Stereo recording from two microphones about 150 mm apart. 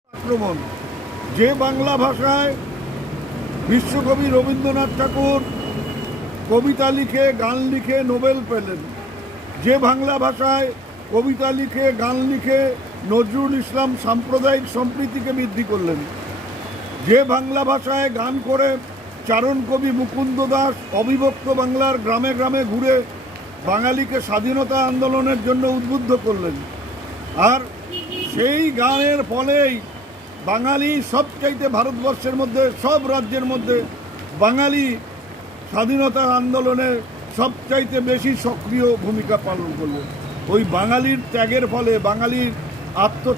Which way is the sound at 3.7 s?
20° right (ahead or behind).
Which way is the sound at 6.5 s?
20° right (ahead or behind).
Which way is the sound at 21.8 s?
20° right (ahead or behind).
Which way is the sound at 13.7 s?
15° right (ahead or behind).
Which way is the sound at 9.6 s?
20° right (ahead or behind).